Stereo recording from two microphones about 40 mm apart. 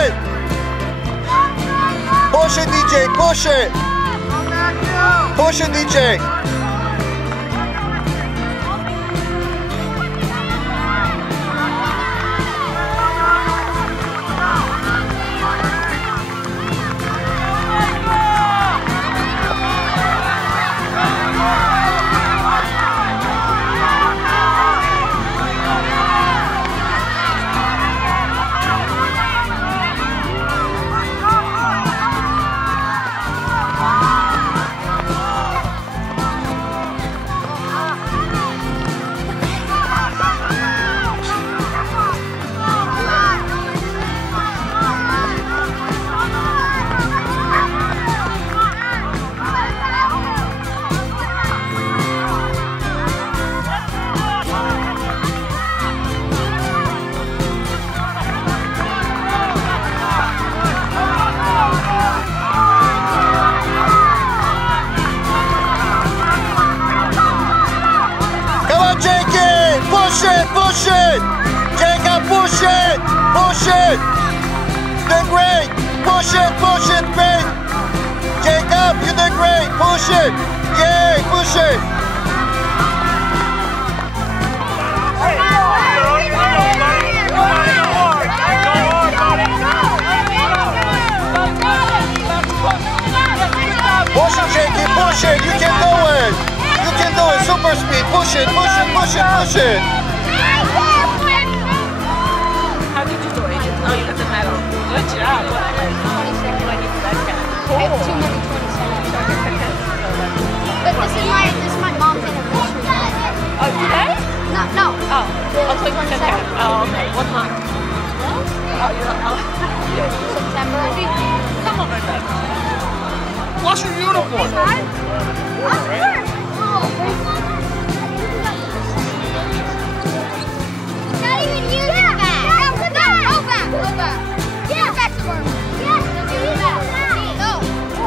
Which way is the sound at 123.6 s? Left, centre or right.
Centre.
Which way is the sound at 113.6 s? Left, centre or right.
Centre.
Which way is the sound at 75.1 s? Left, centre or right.
Centre.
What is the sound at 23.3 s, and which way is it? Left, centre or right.
Music, centre.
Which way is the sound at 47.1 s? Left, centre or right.
Left.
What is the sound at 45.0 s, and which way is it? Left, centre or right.
Music, centre.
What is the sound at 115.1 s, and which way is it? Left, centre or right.
Speech, centre.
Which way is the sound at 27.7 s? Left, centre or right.
Left.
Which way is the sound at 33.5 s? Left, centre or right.
Centre.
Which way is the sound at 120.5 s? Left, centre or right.
Centre.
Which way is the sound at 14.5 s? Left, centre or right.
Centre.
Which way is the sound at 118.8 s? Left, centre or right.
Centre.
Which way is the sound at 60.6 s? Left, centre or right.
Centre.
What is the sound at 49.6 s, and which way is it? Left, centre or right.
Music, left.